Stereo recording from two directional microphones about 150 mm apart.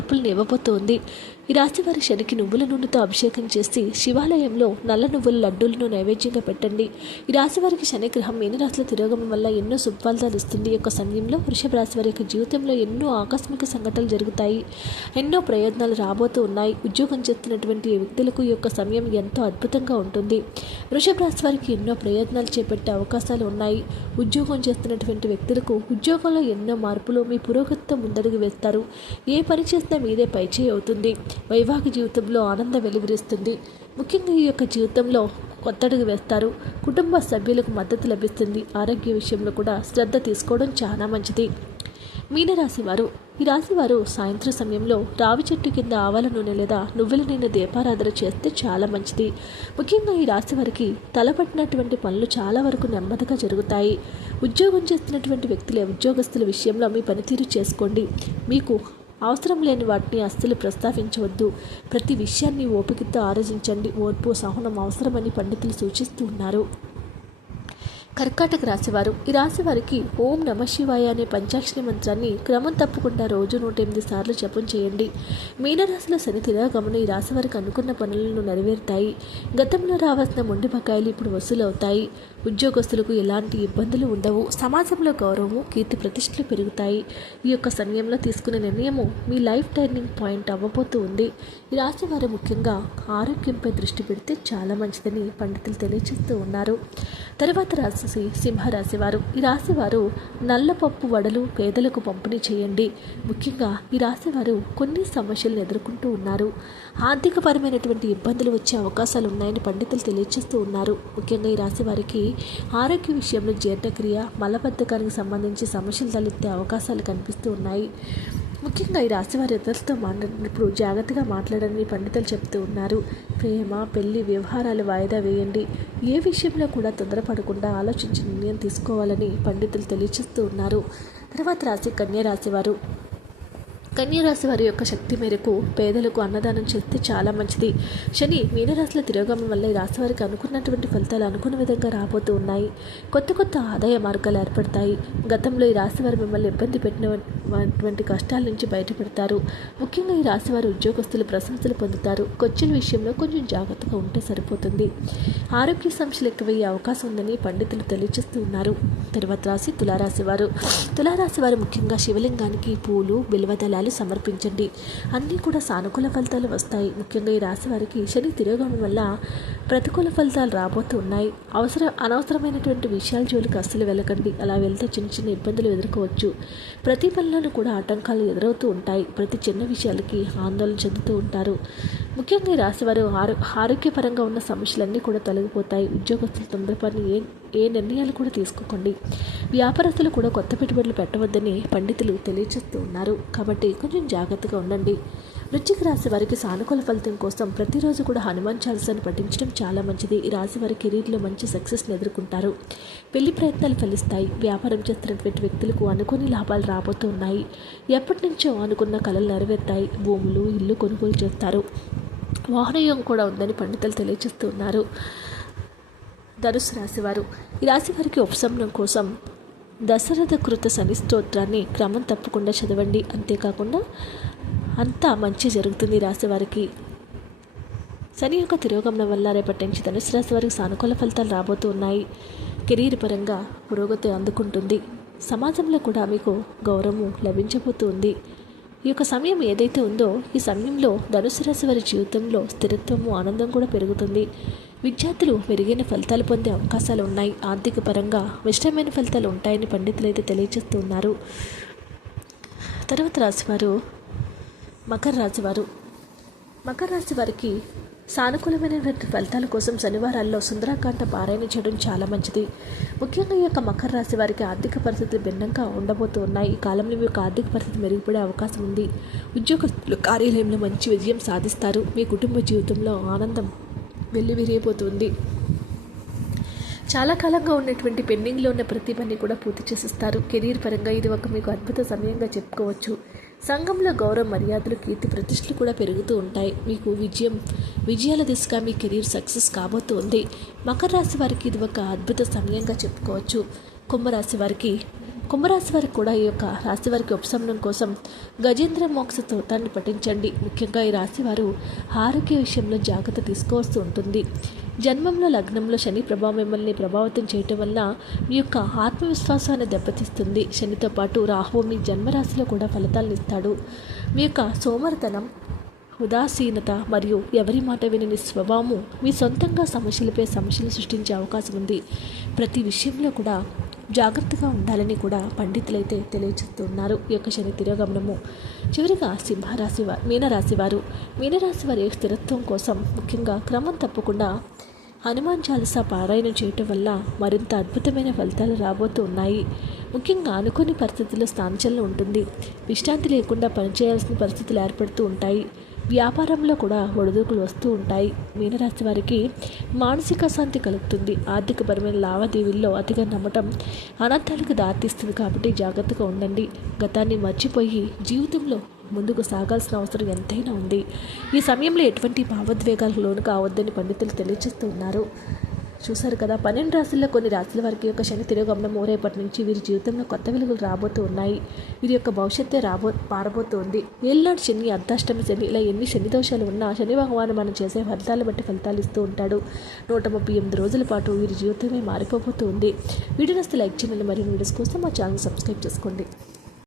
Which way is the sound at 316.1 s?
40° left (ahead or behind).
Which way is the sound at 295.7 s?
35° left (ahead or behind).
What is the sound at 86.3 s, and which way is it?
A woman's voice, 30° left (ahead or behind).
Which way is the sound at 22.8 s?
30° left (ahead or behind).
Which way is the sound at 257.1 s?
25° left (ahead or behind).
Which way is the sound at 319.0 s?
40° left (ahead or behind).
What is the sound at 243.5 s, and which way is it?
Speech, 55° left (ahead or behind).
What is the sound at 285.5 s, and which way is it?
A woman's voice, 35° left (ahead or behind).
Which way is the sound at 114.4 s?
25° left (ahead or behind).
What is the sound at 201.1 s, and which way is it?
A woman's voice, 30° left (ahead or behind).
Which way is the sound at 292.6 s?
20° left (ahead or behind).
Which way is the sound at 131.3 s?
20° left (ahead or behind).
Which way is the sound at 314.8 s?
20° left (ahead or behind).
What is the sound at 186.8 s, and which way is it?
A woman's voice, 30° left (ahead or behind).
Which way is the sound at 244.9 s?
40° left (ahead or behind).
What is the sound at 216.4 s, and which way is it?
A woman's voice, 30° left (ahead or behind).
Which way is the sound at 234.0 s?
35° left (ahead or behind).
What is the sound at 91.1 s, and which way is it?
A woman's voice, 30° left (ahead or behind).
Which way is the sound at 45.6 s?
35° left (ahead or behind).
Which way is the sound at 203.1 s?
35° left (ahead or behind).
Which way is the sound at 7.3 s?
35° left (ahead or behind).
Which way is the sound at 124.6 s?
20° left (ahead or behind).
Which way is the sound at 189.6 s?
30° left (ahead or behind).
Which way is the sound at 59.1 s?
35° left (ahead or behind).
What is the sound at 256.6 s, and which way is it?
Speech, 10° left (ahead or behind).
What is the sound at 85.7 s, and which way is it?
Speech, 50° left (ahead or behind).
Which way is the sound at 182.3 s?
30° left (ahead or behind).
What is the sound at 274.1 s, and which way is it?
A woman's voice, 25° left (ahead or behind).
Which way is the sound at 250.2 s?
50° left (ahead or behind).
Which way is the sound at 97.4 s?
30° left (ahead or behind).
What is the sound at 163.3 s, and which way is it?
Speech, 45° left (ahead or behind).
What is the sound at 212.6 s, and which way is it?
A woman's voice, 35° left (ahead or behind).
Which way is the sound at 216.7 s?
10° left (ahead or behind).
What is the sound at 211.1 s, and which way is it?
Speech, 40° left (ahead or behind).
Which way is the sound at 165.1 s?
30° left (ahead or behind).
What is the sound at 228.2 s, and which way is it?
Speech, 40° left (ahead or behind).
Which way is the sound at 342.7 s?
40° left (ahead or behind).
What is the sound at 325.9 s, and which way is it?
A woman's voice, 20° left (ahead or behind).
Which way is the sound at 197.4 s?
30° left (ahead or behind).